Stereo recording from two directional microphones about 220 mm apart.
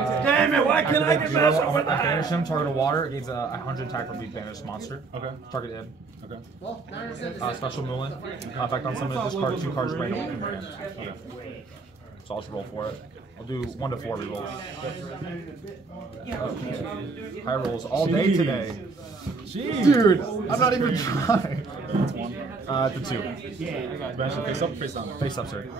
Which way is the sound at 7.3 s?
20° left (ahead or behind).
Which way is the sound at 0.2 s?
5° left (ahead or behind).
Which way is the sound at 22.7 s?
20° left (ahead or behind).